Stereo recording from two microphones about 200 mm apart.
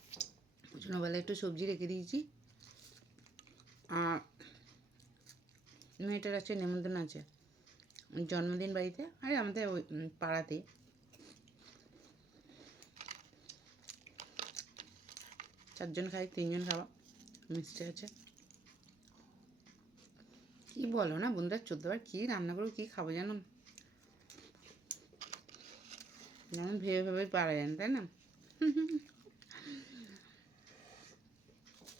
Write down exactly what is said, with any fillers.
ছোটোবেলায় একটু সবজি রেখে দিয়েছি। আর মেয়েটার আছে নেমন্তন্ন আছে জন্মদিন বাড়িতে, আরে আমাদের ওই পাড়াতে। চারজন খাই, তিনজন খাওয়া, মিষ্টি আছে। কী বলো না বন্ধুরা, চোদ্দবার কী রান্না করবো, কী খাবো জানো, যেমন ভেবে ভেবে পারা যায় না, তাই না?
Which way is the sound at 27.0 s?
15° left (ahead or behind).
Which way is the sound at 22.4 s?
60° right (ahead or behind).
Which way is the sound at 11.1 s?
20° left (ahead or behind).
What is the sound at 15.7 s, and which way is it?
Dog, 15° left (ahead or behind).